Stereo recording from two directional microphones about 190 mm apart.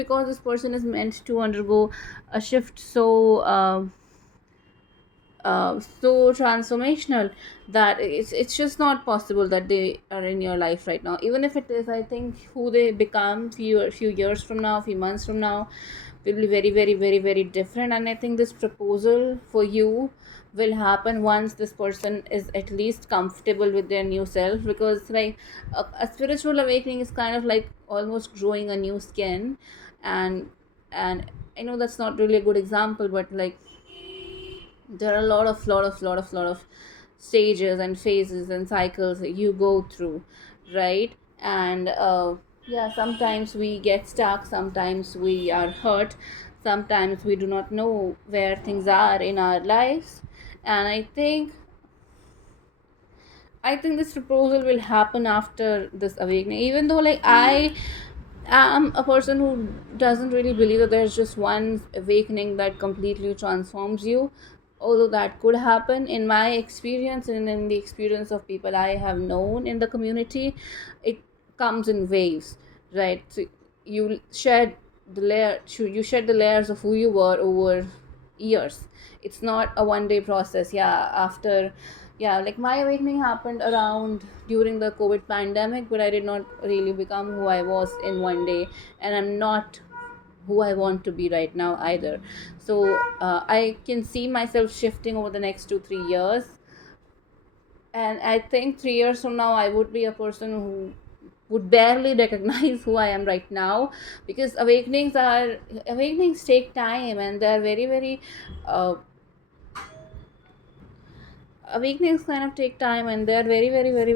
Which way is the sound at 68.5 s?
35° left (ahead or behind).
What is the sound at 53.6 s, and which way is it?
A woman's voice, 35° left (ahead or behind).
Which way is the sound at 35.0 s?
25° left (ahead or behind).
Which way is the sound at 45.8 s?
35° left (ahead or behind).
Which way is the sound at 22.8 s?
25° left (ahead or behind).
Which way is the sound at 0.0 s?
20° left (ahead or behind).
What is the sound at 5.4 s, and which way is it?
A woman's voice, 15° left (ahead or behind).